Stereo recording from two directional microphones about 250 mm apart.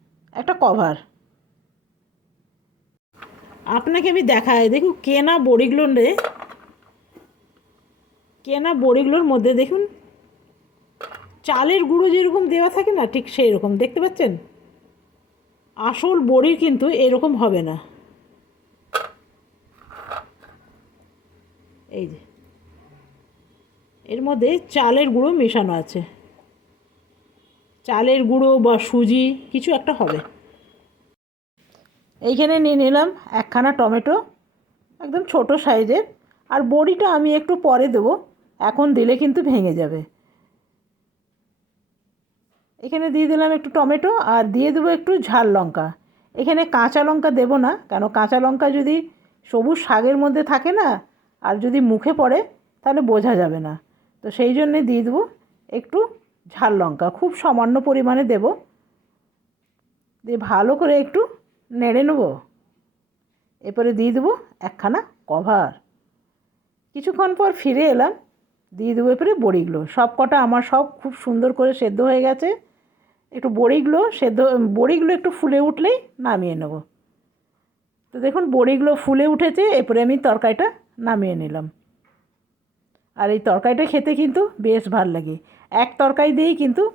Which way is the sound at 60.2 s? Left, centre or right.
Centre.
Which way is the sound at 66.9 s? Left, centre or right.
Centre.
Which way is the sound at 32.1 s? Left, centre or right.
Centre.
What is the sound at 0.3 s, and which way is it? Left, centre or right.
Speech, centre.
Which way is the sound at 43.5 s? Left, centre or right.
Centre.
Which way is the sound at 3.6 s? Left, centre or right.
Left.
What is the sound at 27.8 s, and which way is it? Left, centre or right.
Speech, left.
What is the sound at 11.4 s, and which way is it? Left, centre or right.
A woman's voice, left.